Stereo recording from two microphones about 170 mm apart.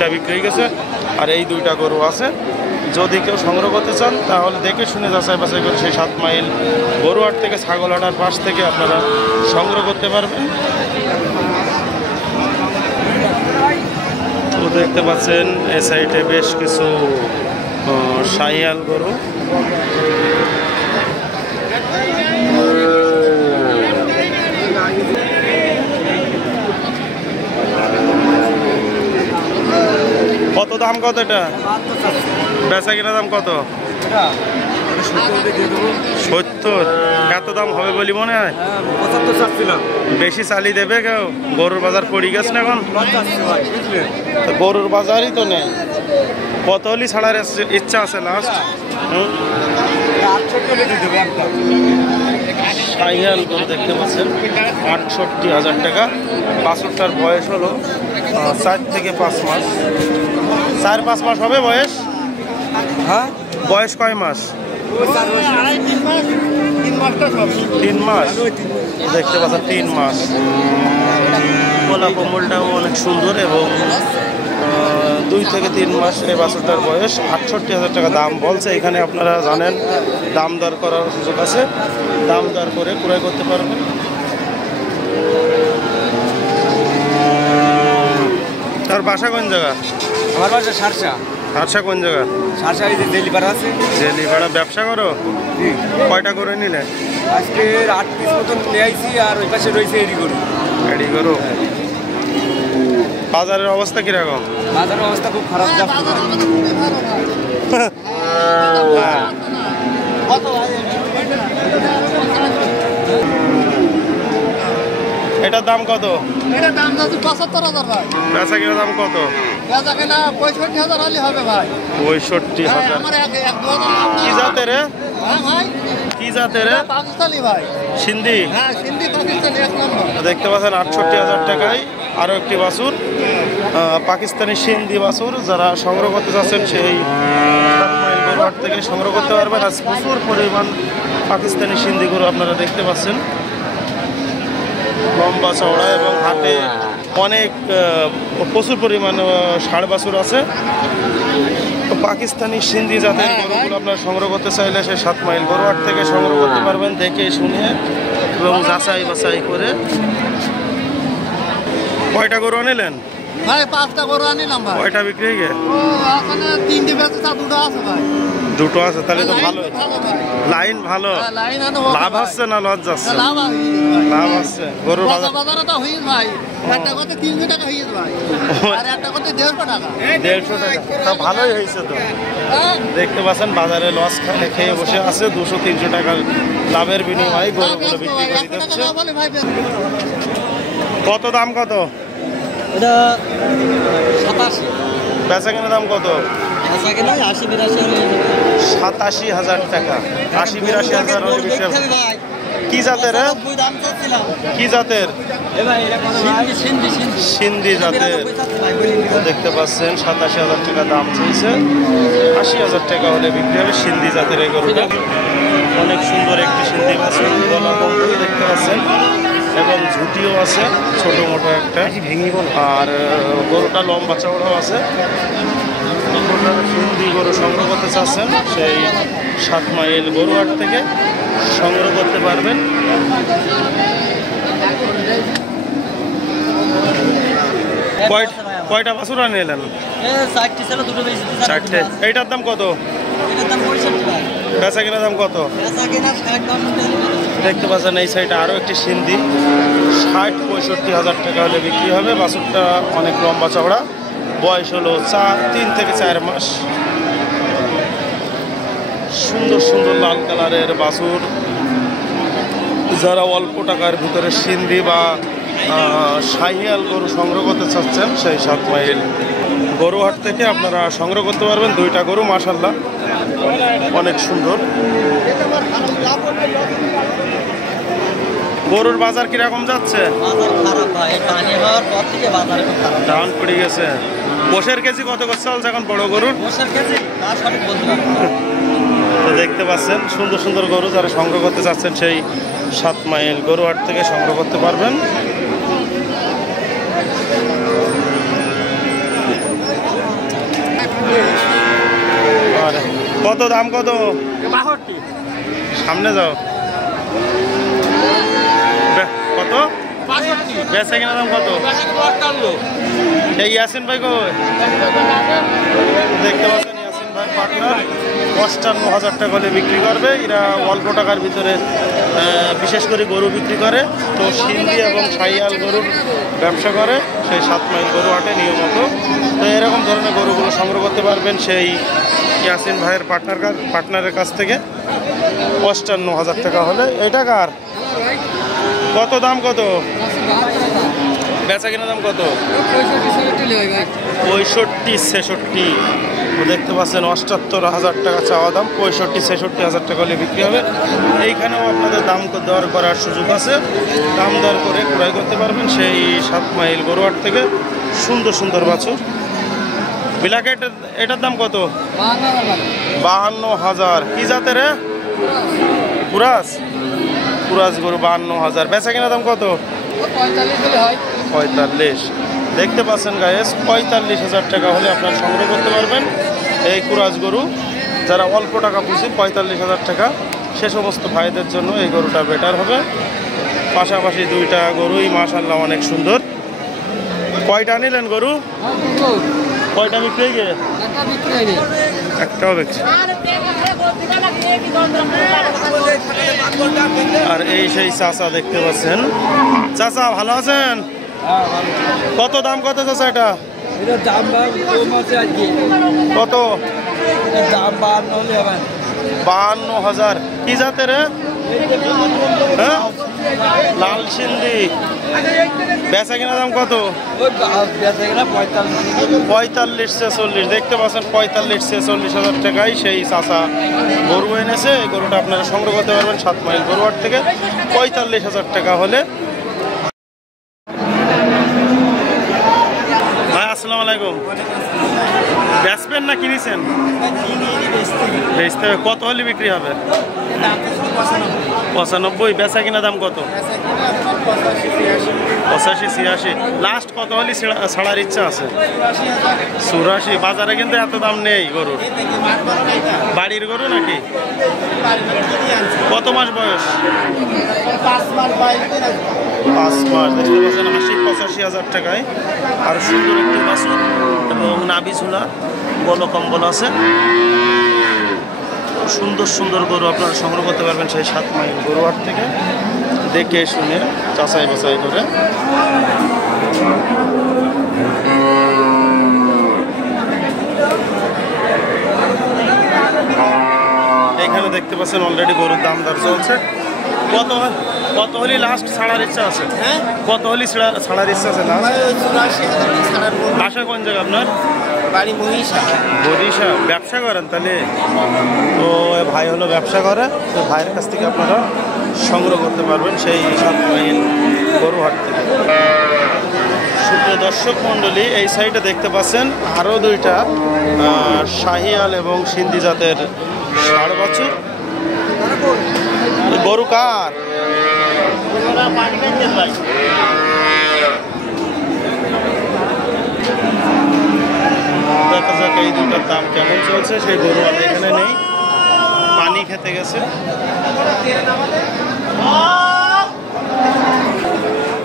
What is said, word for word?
বিক্রি হয়ে গেছে আর এই দুইটা গরু আছে। যদি কেউ সংগ্রহ করতে চান তাহলে দেখে শুনে যাচাই বাছাই করে সেই সাত মাইল গরুহাট থেকে ছাগলহাটার পাশ থেকে আপনারা সংগ্রহ করতে পারবেন। তো দেখতে পাচ্ছেন এই সাইডে বেশ কিছু শাহিয়াল গরু। কত দাম কত এটা বেচা কিনা দাম কত? সত্তর। এত দাম হবে বলি মনে হয়? বেশি চালি দেবে কেউ? গরুর বাজার পড়ে গেছে না এখন, গরুর বাজারই তো নেই। কত হলি ছাড়ার ইচ্ছা আছে লাস্ট? শাহিয়াল গরু দেখতে পাচ্ছেন আটষট্টি হাজার টাকা। বাছুরটার বয়স হলো চার থেকে পাঁচ মাস। চার পাঁচ মাস হবে বয়স? হ্যাঁ। বয়স কয় মাস? তিন মাস দেখতে পাচ্ছেন, তিন মাস। গলা কোমলটাও অনেক সুন্দর এবং দুই থেকে তিন মাস এই বাছুরটার বয়স। আটষট্টি হাজার টাকা দাম বলছে। এখানে আপনারা জানেন দাম দর করার সুযোগ আছে, দাম দর করে ক্রয় করতে পারবেন। তার বাসা কোন জায়গা? আমার বাসা সারসা। সারসা কোন জায়গা? সারসা এই যে জেলিপাড়া আছে। জেলিপাড়া। ব্যবসা করো? কয়টা করে নিলে? আজকে আট পিস মতন নিয়ে আইছি আর ওই পাশে রয়েছে এডি গরু। এডি গরু। বাজারের অবস্থা কিরকম? বাজারের অবস্থা খুব খারাপ যাচ্ছে। এটার দাম কত? এটার দাম যাচ্ছে পঁচাত্তর হাজার ভাই। বেচা কিনা দাম কত? বেচা কিনা পঁয়ষট্টি হাজার হলে হবে ভাই। পঁয়ষট্টি হাজার। কি জাতের রে ভাই? কি জাতের রে? পাকিস্তানি ভাই। সিন্ধি? হ্যাঁ সিন্ধি পাকিস্তানি এক নম্বর। দেখতে পাচ্ছেন আটষট্টি হাজার টাকায় আরও একটি বাছুর, পাকিস্তানি সিন্ধি বাছুর। যারা সংগ্রহ করতে চাচ্ছেন সেই গরুহাট থেকে সংগ্রহ করতে পারবেন। আজ প্রচুর পরিমাণ পাকিস্তানি সিন্ধি গরু আপনারা দেখতে পাচ্ছেন, লম্বা চওড়া এবং হাতে অনেক প্রচুর পরিমাণ ষাড় বাছুর আছে। তো পাকিস্তানি সিন্ধি জাতের গরুগুলো আপনারা সংগ্রহ করতে চাইলে সেই সাত মাইল গরুহাট থেকে সংগ্রহ করতে পারবেন, দেখে শুনে এবং যাচাই বাছাই করে। কয়টা গরু আনিলেন ভাই? পাঁচটা গরু আনিলাম ভাই। কয়টা বিক্রি হয়ে গেছে? তিনটে বেচেছে, দুটো আছে ভাই। দুটো আছে, তাহলে তো ভালো। লাইন ভালো। লাভ হচ্ছে না লস যাচ্ছে? লাভ হচ্ছে। গরুর বাজারে তো হইছে ভাই, একটা কত তিনশো টাকা হইছে ভাই, আর একটা কত দেড়শো টাকা। দেড়শো টাকা তা ভালোই হয়েছে তো। দেখতে পাচ্ছেন বাজারে লস খেয়ে খেয়ে বসে আছে, দুশো তিনশো টাকার লাভের বিনিময়ে গরুগুলো বিক্রি করে দিচ্ছে। কত দাম কত? এটা সাতাশি। বেচা কেনা দাম কত? সাতাশি হাজার টাকা। আশি বিরাশি হাজার হলে বিক্রি হবে। কি জাতের? কি জাতের? সিন্ধি জাতের। দেখতে পাচ্ছেন সাতাশি হাজার টাকা দাম চেয়েছে, আশি হাজার টাকা হলে বিক্রি হবে। সিন্ধি জাতের এই গরুটা অনেক সুন্দর একটি সিন্ধি বাছুর। গলা কম্বল দেখতে পাচ্ছেন এবং ঝুটিও আছে ছোটো মোটো একটা, আর গরুটা লম্বা চওড়াও আছে। সিন্ধি গরু সংগ্রহ করতে চাচ্ছেন সেই সাত মাইল গরুহাট থেকে সংগ্রহ করতে পারবেন। কয়টা বাছুর আনিলেন? চারটে। এইটার দাম কত? বেচা কিনা দাম কত? দেখতে পাচ্ছেন এই সাইডে আরও একটি সিন্ধি, ষাট পঁয়ষট্টি হাজার টাকা হলে বিক্রি হবে। বাছুরটা অনেক লম্বা চওড়া, বয়স হলো চার তিন থেকে চার মাস। সুন্দর সুন্দর লাল কালারের বাছুর। যারা অল্প টাকার ভিতরে সিন্ধি বা শাহিয়াল গরু সংগ্রহ করতে চাচ্ছেন সেই সাত মাইল গরুহাট থেকে আপনারা সংগ্রহ করতে পারবেন। দুইটা গরু মাশাআল্লাহ অনেক সুন্দর। গরুর বাজার কিরকম যাচ্ছে? বাজার খারাপ ভাই, পানি হওয়ার পর থেকে বাজার খুব খারাপ, ডাউন পড়ে গেছে। গোশের কেজি কত করে চলছে এখন বড় গরুর? গোশের কেজি তা সঠিক বলতে পারবো না। তো দেখতে পাচ্ছেন সুন্দর সুন্দর গরু, যারা সংগ্রহ করতে চাচ্ছেন সেই সাত মাইল গরু হাট থেকে সংগ্রহ করতে পারবেন। কত দাম কত? বাষট্টি। সামনে যাও। কত? বেচা কিনা দাম কত? এই ইয়াসিন ভাই কই? দেখতে পাচ্ছেন ইয়াসিন ভাই পার্টনার পঞ্চান্ন হাজার টাকা করে বিক্রি করবে। এরা অল্প টাকার ভিতরে বিশেষ করে গরু বিক্রি করে। তো সিন্ধি এবং সাইয়াল গরুর ব্যবসা করে সেই সাত মাইল গরু হাটে নিয়মিত। তো এরকম ধরনের গরুগুলো সংগ্রহ করতে পারবেন সেই ইয়াসিন ভাইয়ের পার্টনার পার্টনারের কাছ থেকে পঞ্চান্ন হাজার টাকা হলে। এটা কার? কত দাম কত? বেচা কিনা দাম কত? পঁয়ষট্টি ছেষট্টি। দেখতে পাচ্ছেন অষ্টাত্তর হাজার টাকা চাওয়া দাম, পঁয়ষট্টি ছেষট্টি হাজার টাকা হলে বিক্রি হবে। এইখানেও আপনাদের দাম দর করার সুযোগ আছে, দাম দর করে ক্রয় করতে পারবেন সেই সাত মাইল গরুহাট থেকে। সুন্দর সুন্দর বাছুর। বিলাকেট এটার দাম কত? বাহান্ন হাজার। কি জাতের? কুরাস। কুরাস গরু বাহান্ন হাজার। বেচা কিনা দাম কত? পঁয়তাল্লিশ। দেখতে পাচ্ছেন গায়েস, পঁয়তাল্লিশ হাজার টাকা হলে আপনারা সংগ্রহ করতে পারবেন এই কুরাস গরু। যারা অল্প টাকা পুঁজি, পঁয়তাল্লিশ হাজার টাকা, সে সমস্ত ভাইদের জন্য এই গরুটা বেটার হবে। পাশাপাশি দুইটা গরুই মাশাআল্লাহ অনেক সুন্দর। কয়টা নিলেন গরু? কয়টা বিক্রি হয়ে গিয়ে? একটাও বিক্রি। আর এই সেই চাচা দেখতে পাচ্ছেন। চাচা ভালো আছেন? কত দাম কত চাচা এটা? কত? বাহান্ন হাজার। কি জাতের? লাল সিন্ধি। বেচা কিনা দাম কত? পঁয়তাল্লিশ ছেচল্লিশ। দেখতে পাচ্ছেন পঁয়তাল্লিশ ছেচল্লিশ হাজার টাকায় সেই চাচা গরু এনেছে। এই গরুটা আপনারা সংগ্রহ করতে পারবেন সাত মাইল গরুহাট থেকে পঁয়তাল্লিশ হাজার টাকা হলে। ভাই আসসালামু আলাইকুম। বেচবেন না কিনেছেন? বেচতে হবে। কত হলে বিক্রি হবে? পঁচানব্বই। বেচা কিনা দাম কত? পঁচাশি ছিয়াশি। লাস্ট কত হলে ছাড়ার ইচ্ছা আছে? চুরাশি। বাজারে কিন্তু এত দাম নেই গরুর। বাড়ির গরু নাকি? কত মাস বয়স? পাঁচ মাস। দেখতে পাচ্ছেন আশি পঁচাশি হাজার টাকায়। আর সুন্দর একটি বাছুর এবং নাভি ঝুলা বল কম্বল আছে। সুন্দর সুন্দর গরু আপনারা সংগ্রহ করতে পারবেন সেই সাত মাইল গরুহাট থেকে, দেখে শুনে যাচাই বাছাই করে। এখানে দেখতে পাচ্ছেন অলরেডি গরুর দাম দর চলছে। কত কত হলে লাস্ট ছাড়ার ইচ্ছা আছে? কত হলে ছাড়ার ইচ্ছা আছে? বাসা কোন জায়গা আপনার? বাড়ি বরিশা। বরিশা। ব্যবসা করেন তাহলে? তো ভাই হলো ব্যবসা করে। তো ভাইয়ের কাছ থেকে আপনারা সংগ্রহ করতে পারবেন সেই সাত মাইল গরুহাট থেকে। সুপ্রিয় দর্শক মণ্ডলী, এই সাইডে দেখতে পাচ্ছেন আরও দুইটা শাহিয়াল এবং সিন্ধি জাতের ষাড় বাছুর। গরু কার? দেখা যাক এই দুটার দাম কেমন চলছে। সেই গরু আর এখানে নেই, পানি খেতে গেছে।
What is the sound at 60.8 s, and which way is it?
Speech, centre (ahead or behind).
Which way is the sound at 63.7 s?
15° left (ahead or behind).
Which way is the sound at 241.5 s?
5° left (ahead or behind).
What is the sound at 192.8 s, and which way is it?
Speech, 20° left (ahead or behind).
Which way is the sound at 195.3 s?
5° left (ahead or behind).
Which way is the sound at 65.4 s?
40° left (ahead or behind).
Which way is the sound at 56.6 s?
5° right (ahead or behind).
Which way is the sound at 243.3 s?
45° left (ahead or behind).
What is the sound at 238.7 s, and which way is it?
Speech, 5° left (ahead or behind).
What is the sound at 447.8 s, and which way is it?
Speech, centre (ahead or behind).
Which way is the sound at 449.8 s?
10° left (ahead or behind).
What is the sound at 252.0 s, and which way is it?
Speech, centre (ahead or behind).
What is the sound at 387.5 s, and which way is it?
Speech, 20° left (ahead or behind).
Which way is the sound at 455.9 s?
Centre (ahead or behind).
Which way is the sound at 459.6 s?
Centre (ahead or behind).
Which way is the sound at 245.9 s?
55° left (ahead or behind).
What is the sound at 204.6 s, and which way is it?
Speech, 10° left (ahead or behind).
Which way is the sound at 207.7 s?
10° left (ahead or behind).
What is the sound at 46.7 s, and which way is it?
Speech, 15° left (ahead or behind).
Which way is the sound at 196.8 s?
60° left (ahead or behind).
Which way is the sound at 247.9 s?
Centre (ahead or behind).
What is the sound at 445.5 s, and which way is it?
Speech, centre (ahead or behind).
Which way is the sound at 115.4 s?
Centre (ahead or behind).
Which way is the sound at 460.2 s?
10° left (ahead or behind).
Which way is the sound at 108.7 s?
10° left (ahead or behind).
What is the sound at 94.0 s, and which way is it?
Speech, 10° left (ahead or behind).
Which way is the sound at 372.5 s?
5° left (ahead or behind).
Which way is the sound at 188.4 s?
50° left (ahead or behind).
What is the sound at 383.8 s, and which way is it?
Speech, 5° left (ahead or behind).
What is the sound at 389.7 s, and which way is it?
Speech, 35° left (ahead or behind).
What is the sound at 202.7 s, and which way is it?
Speech, centre (ahead or behind).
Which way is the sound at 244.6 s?
Centre (ahead or behind).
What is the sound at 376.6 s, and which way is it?
Speech, 5° left (ahead or behind).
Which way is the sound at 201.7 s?
70° left (ahead or behind).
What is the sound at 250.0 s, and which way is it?
Vehicle, 5° left (ahead or behind).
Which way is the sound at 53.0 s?
Centre (ahead or behind).